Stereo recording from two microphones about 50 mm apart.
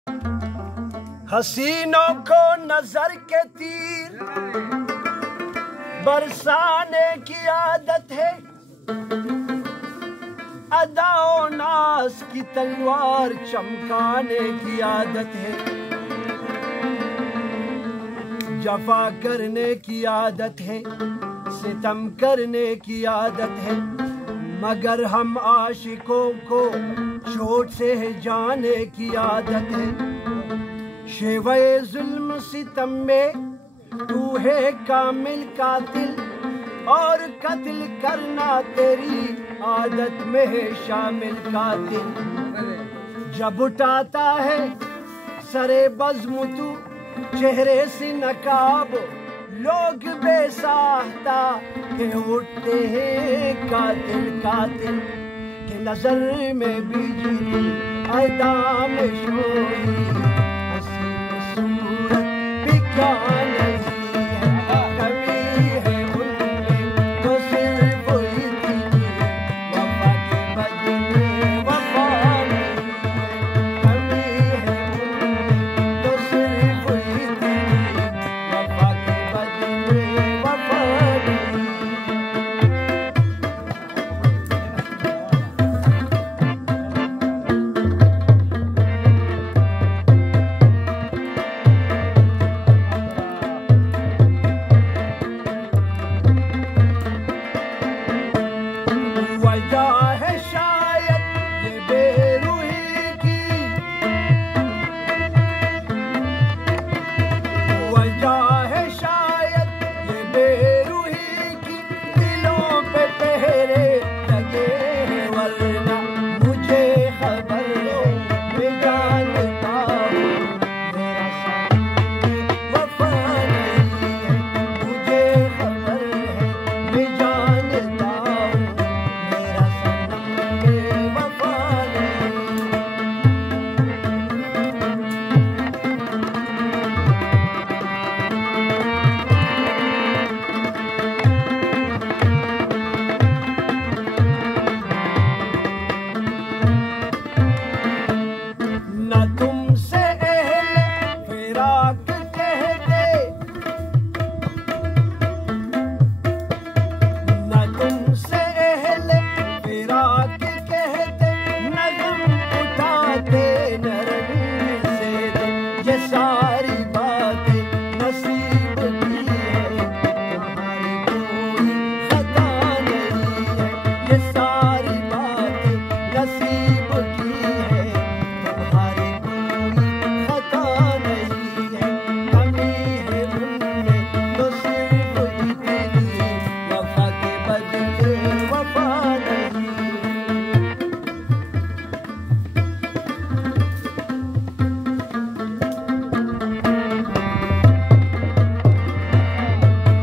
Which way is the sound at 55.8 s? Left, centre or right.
Left.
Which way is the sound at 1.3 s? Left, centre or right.
Centre.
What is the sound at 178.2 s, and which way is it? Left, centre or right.
Music, centre.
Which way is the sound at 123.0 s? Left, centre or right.
Left.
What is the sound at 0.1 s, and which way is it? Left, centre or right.
Music, right.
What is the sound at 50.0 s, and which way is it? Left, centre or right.
Music, left.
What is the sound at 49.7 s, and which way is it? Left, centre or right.
Music, left.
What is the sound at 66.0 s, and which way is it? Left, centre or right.
Music, centre.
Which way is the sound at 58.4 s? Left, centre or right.
Left.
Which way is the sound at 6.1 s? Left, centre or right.
Left.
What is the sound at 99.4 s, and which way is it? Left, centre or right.
Music, left.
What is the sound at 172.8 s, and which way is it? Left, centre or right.
Music, centre.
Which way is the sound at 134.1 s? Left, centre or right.
Centre.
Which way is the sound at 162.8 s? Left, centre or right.
Left.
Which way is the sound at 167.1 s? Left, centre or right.
Left.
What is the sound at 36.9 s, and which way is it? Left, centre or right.
Music, left.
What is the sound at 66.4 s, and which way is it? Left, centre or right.
Music, centre.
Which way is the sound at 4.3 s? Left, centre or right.
Right.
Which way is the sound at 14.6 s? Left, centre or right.
Left.